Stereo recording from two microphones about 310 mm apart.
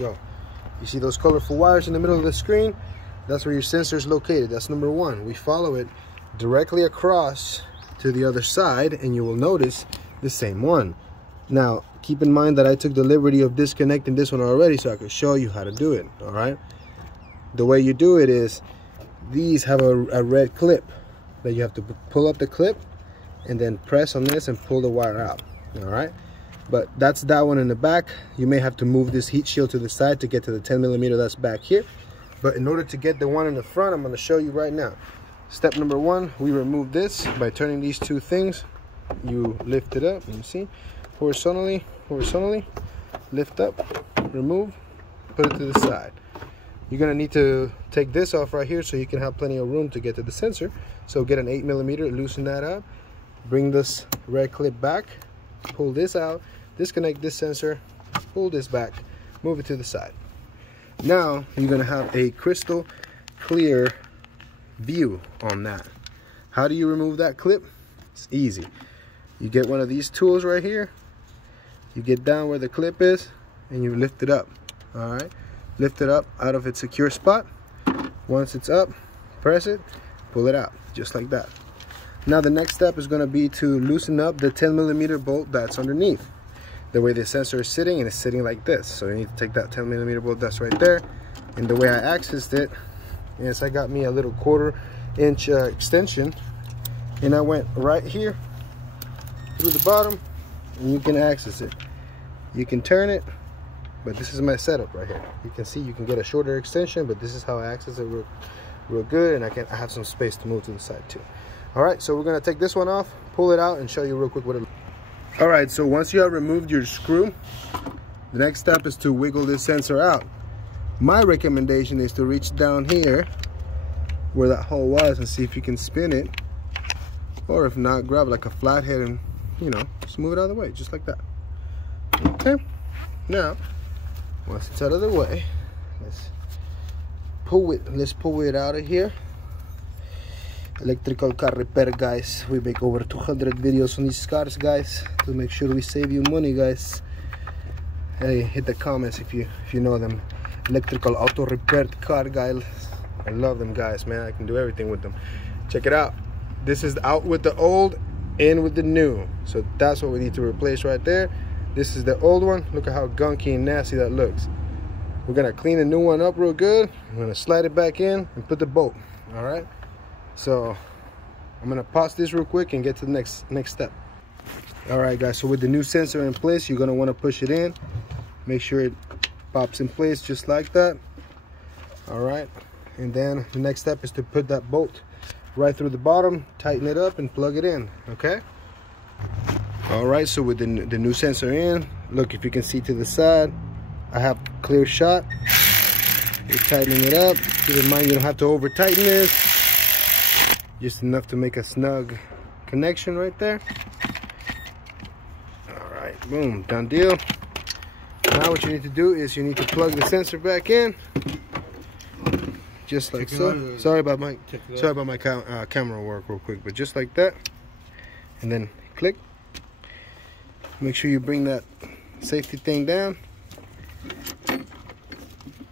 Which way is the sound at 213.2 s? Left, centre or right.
Right.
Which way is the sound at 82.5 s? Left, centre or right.
Centre.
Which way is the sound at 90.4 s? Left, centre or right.
Centre.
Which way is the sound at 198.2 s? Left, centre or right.
Centre.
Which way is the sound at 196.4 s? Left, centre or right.
Right.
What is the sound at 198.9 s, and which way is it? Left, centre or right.
Ratchet, right.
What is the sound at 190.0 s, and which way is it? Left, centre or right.
Speech, centre.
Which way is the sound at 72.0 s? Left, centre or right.
Centre.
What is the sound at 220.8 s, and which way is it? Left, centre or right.
A man's voice, centre.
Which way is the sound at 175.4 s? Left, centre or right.
Centre.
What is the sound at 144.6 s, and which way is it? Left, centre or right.
Speech, centre.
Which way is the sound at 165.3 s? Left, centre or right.
Centre.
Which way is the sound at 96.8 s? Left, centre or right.
Centre.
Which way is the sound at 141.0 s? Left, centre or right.
Centre.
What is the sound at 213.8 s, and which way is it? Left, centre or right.
A man's voice, centre.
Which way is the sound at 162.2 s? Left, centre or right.
Centre.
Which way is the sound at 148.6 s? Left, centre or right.
Centre.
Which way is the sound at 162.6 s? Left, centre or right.
Centre.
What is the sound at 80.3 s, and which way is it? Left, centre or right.
Speech, centre.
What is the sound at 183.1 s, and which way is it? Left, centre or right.
Speech, centre.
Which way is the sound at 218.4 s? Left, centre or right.
Centre.